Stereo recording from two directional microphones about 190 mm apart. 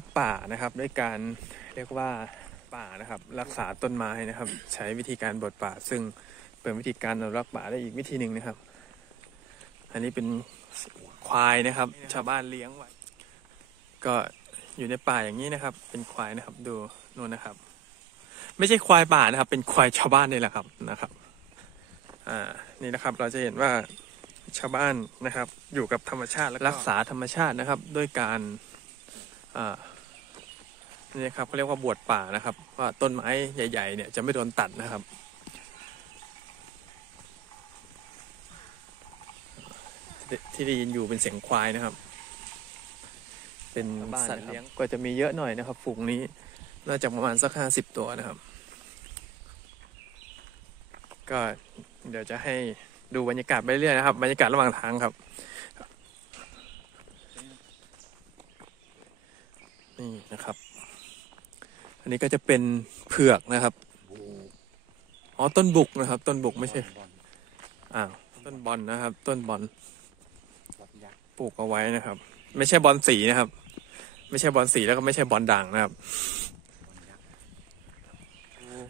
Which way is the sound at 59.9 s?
20° right (ahead or behind).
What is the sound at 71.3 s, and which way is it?
Speech, 30° right (ahead or behind).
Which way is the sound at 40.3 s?
50° right (ahead or behind).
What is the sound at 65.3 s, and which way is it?
A man's voice, 35° right (ahead or behind).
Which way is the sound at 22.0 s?
15° right (ahead or behind).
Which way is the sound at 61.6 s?
25° right (ahead or behind).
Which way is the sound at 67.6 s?
30° right (ahead or behind).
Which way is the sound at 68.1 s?
35° right (ahead or behind).